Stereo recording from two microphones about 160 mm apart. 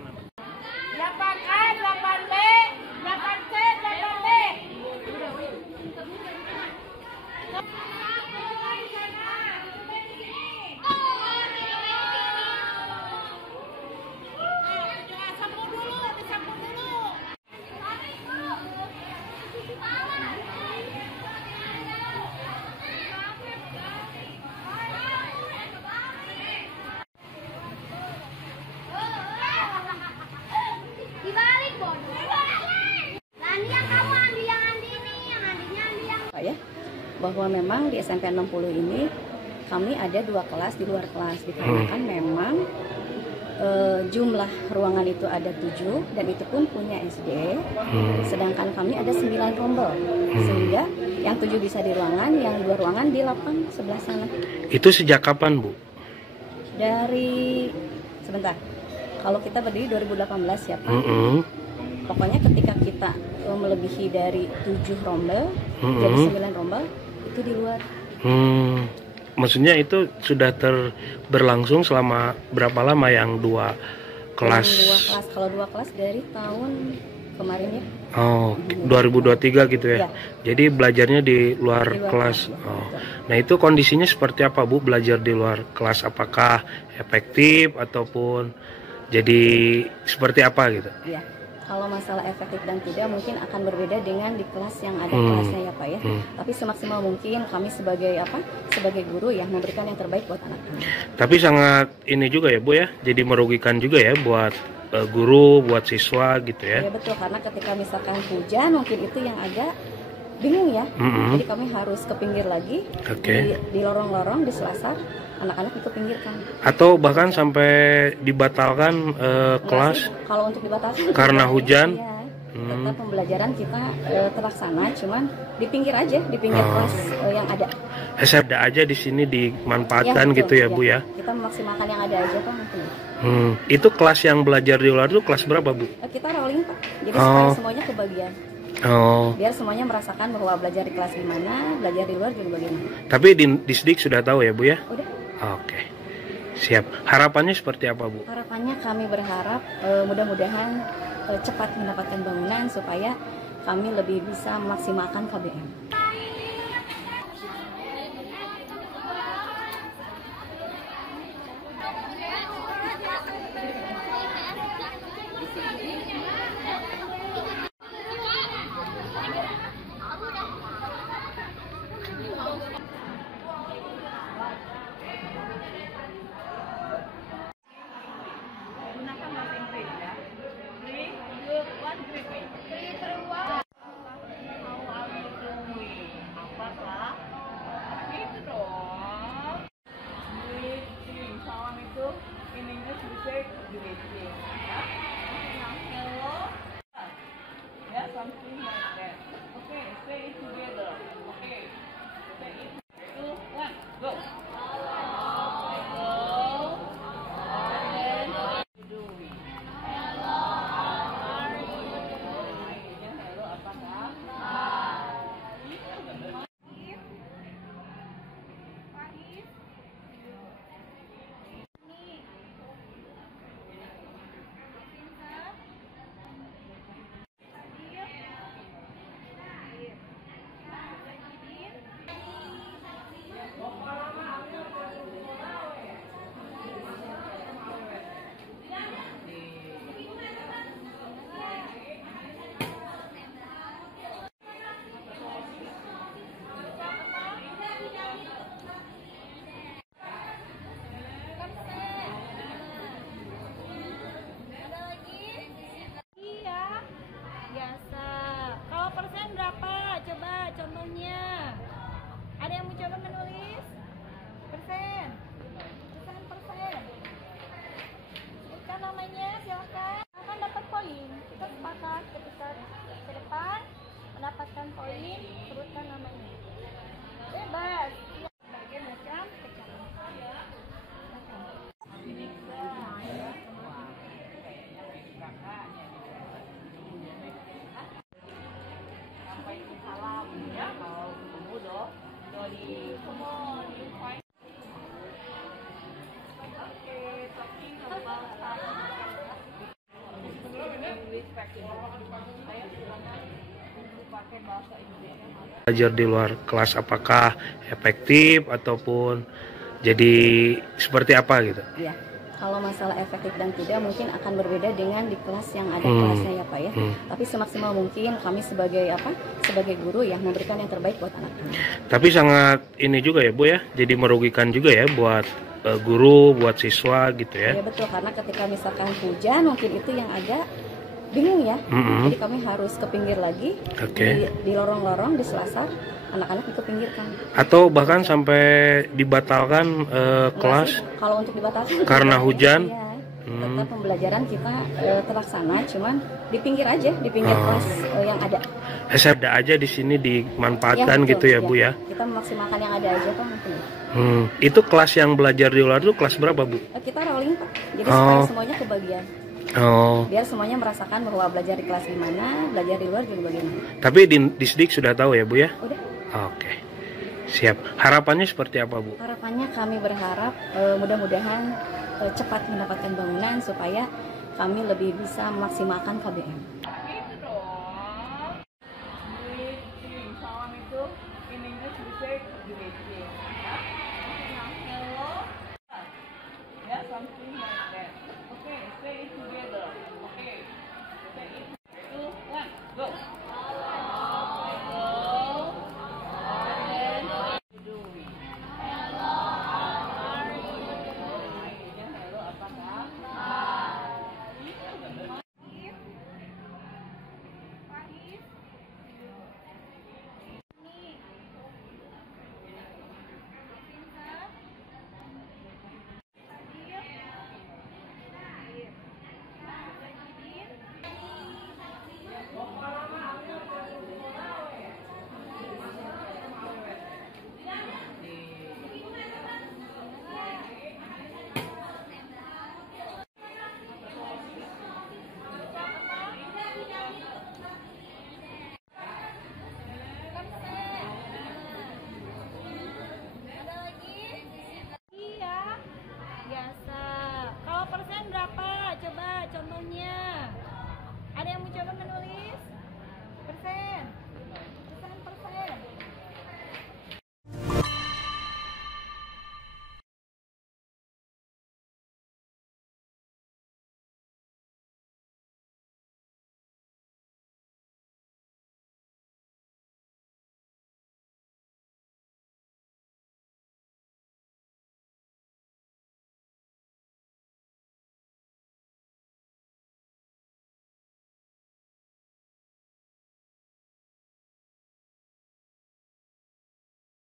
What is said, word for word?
delapan A, delapan B, delapan C, delapan D. Ya, bahwa memang di S M P enam puluh ini kami ada dua kelas di luar kelas dikarenakan hmm. memang e, jumlah ruangan itu ada tujuh dan itu pun punya S D, hmm. sedangkan kami ada sembilan rombel hmm. sehingga yang tujuh bisa di ruangan, yang dua ruangan di lapang sebelah sana. Itu sejak kapan, Bu? Dari sebentar, kalau kita berdiri dua ribu delapan belas ya Pak. Hmm. Pokoknya ketika kita melebihi dari tujuh rombel hmm. jadi sembilan rombel itu di luar. Hmm. Maksudnya itu sudah ter berlangsung selama berapa lama yang dua kelas? Yang dua kelas, kalau dua kelas dari tahun kemarin ya. Oh, dua ribu dua puluh tiga gitu ya. Ya. Jadi belajarnya di luar, di luar kelas. kelas. Oh. Nah, itu kondisinya seperti apa, Bu, belajar di luar kelas? Apakah efektif ataupun jadi seperti apa gitu? Iya. Kalau masalah efektif dan tidak mungkin akan berbeda dengan di kelas yang ada hmm. kelasnya ya Pak ya. Hmm. Tapi semaksimal mungkin kami sebagai apa? Sebagai guru ya memberikan yang terbaik buat anak-anak. Tapi sangat ini juga ya Bu ya. Jadi merugikan juga ya buat uh, guru, buat siswa gitu ya. Iya betul, karena ketika misalkan hujan mungkin itu yang agak bingung ya. Hmm. Jadi kami harus ke pinggir lagi. Okay. Di lorong-lorong di selasar anak-anak itu pinggirkan. Atau bahkan sampai dibatalkan uh, kelas sih, kalau untuk dibatalkan karena hujan. Ya, hmm. tetap pembelajaran kita uh, terlaksana, cuman di pinggir aja, di pinggir uh. kelas uh, yang ada. S M P aja di sini dimanfaatkan ya, gitu ya, ya Bu ya. Kita memaksimalkan yang ada aja Pak. Hmm. Itu kelas yang belajar di luar itu kelas berapa Bu? Uh, kita rolling Pak. Jadi oh. semuanya kebagian. Oh. Biar semuanya merasakan bahwa belajar di kelas gimana, belajar di luar juga bagaimana. Tapi di Disdik sudah tahu ya Bu ya? Udah. Oke, siap. Harapannya seperti apa Bu? Harapannya kami berharap e, mudah-mudahan e, cepat mendapatkan bangunan supaya kami lebih bisa memaksimalkan K B M. Ada lagi? Iya. Biasa. Kalau persen berapa? Coba contohnya. Ada yang mau coba menulis? Persen. Persen, persen. Sebutkan namanya, silakan. Akan dapat poin. Kita sepakat ketika ke depan mendapatkan poin, sebutkan namanya. Bebas. Bagian macam kecamatan. Ini salam ya kalau ketemu do do di semua di point. Oke, tapi kalau belajar di luar kelas apakah efektif ataupun jadi seperti apa gitu? Ya, kalau masalah efektif dan tidak mungkin akan berbeda dengan di kelas yang ada hmm. kelasnya ya Pak ya. Hmm. Tapi semaksimal mungkin kami sebagai apa? Sebagai guru ya memberikan yang terbaik buat anak-anak. Tapi sangat ini juga ya Bu ya, jadi merugikan juga ya buat uh, guru, buat siswa gitu ya. Iya betul, karena ketika misalkan hujan mungkin itu yang agak bingung ya, mm-hmm. jadi kami harus ke pinggir lagi, okay. di lorong-lorong, di selasar, anak-anak dikepinggirkan. Atau bahkan ya. sampai dibatalkan uh, kelas? Sih, kalau untuk dibatalkan karena hujan? Ya, hmm. tetap pembelajaran kita uh, terlaksana, cuman di pinggir aja, di pinggir oh. kelas uh, yang ada. S M P aja di sini dimanfaatkan ya, gitu ya, ya Bu ya? Kita memaksimalkan yang ada aja Pak. Hmm. Itu kelas yang belajar di luar itu kelas berapa Bu? Kita rolling Pak, jadi oh. semuanya kebagian. Oh. Biar semuanya merasakan bahwa belajar di kelas gimana, belajar di luar juga bagaimana. Tapi di Disdik sudah tahu ya Bu ya? Udah. Oke, siap. Harapannya seperti apa Bu? Harapannya kami berharap e, mudah-mudahan e, cepat mendapatkan bangunan supaya kami lebih bisa memaksimalkan K B M. Gitu dong. Salam itu in English we say greeting. Hello. Ya, something like that. Okay, say it together. Okay, say it. Two, one, go. Ada yang mau coba menulis? Persen. Persen, persen.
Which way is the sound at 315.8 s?
5° left (ahead or behind).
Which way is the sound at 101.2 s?
5° left (ahead or behind).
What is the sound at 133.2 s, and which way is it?
Speech, 10° left (ahead or behind).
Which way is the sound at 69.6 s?
10° left (ahead or behind).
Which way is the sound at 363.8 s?
5° left (ahead or behind).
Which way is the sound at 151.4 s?
40° left (ahead or behind).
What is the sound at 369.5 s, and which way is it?
A woman's voice, 35° left (ahead or behind).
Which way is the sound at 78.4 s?
10° left (ahead or behind).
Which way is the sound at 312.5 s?
35° left (ahead or behind).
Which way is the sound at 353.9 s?
10° left (ahead or behind).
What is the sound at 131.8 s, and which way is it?
A woman's voice, 40° left (ahead or behind).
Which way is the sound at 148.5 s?
35° left (ahead or behind).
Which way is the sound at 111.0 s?
5° left (ahead or behind).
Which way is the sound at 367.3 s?
5° left (ahead or behind).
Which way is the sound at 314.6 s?
40° left (ahead or behind).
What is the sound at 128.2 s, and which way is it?
Speech, 10° left (ahead or behind).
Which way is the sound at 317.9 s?
35° left (ahead or behind).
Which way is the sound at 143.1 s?
10° left (ahead or behind).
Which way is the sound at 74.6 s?
10° left (ahead or behind).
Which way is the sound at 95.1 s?
10° left (ahead or behind).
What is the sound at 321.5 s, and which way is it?
Speech, 10° left (ahead or behind).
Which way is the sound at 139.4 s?
40° left (ahead or behind).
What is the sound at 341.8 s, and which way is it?
Speech, 5° left (ahead or behind).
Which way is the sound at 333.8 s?
10° left (ahead or behind).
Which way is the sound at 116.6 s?
10° left (ahead or behind).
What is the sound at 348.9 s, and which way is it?
A man's voice, 10° left (ahead or behind).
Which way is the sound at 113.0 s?
10° left (ahead or behind).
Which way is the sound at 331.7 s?
5° left (ahead or behind).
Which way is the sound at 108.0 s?
40° left (ahead or behind).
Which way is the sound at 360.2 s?
35° left (ahead or behind).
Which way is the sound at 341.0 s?
40° left (ahead or behind).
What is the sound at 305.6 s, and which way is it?
A man's voice, 10° left (ahead or behind).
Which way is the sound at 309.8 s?
10° left (ahead or behind).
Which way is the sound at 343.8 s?
35° left (ahead or behind).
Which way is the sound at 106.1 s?
Centre (ahead or behind).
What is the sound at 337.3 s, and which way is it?
Speech, 5° left (ahead or behind).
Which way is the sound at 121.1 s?
5° left (ahead or behind).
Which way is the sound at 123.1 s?
35° left (ahead or behind).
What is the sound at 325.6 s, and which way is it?
Speech, 10° left (ahead or behind).